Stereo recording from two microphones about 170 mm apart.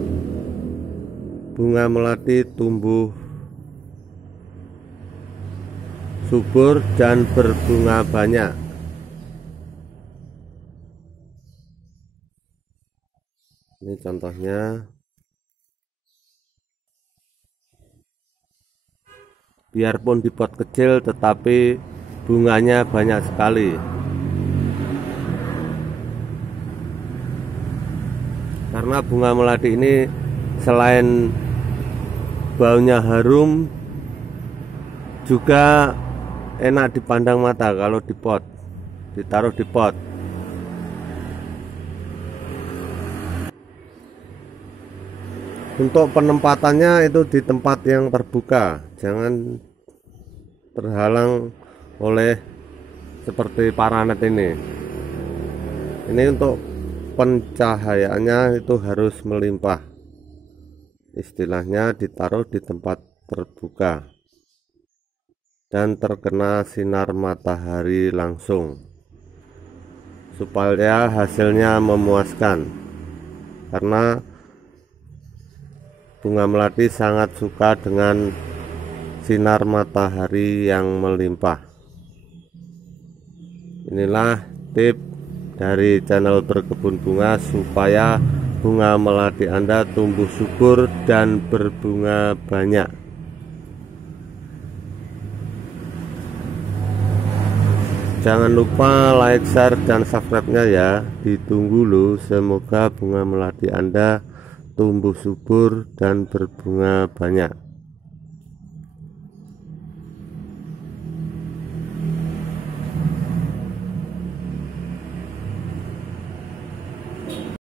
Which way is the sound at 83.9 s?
Centre (ahead or behind).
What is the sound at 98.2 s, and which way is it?
Speech, 5° right (ahead or behind).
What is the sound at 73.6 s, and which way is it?
Speech, centre (ahead or behind).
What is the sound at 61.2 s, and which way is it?
Speech, centre (ahead or behind).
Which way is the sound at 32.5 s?
Centre (ahead or behind).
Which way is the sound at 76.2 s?
Centre (ahead or behind).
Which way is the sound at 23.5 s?
Centre (ahead or behind).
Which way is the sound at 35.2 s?
5° right (ahead or behind).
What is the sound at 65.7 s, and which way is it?
Speech, centre (ahead or behind).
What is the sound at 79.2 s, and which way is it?
Speech, centre (ahead or behind).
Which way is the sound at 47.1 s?
Centre (ahead or behind).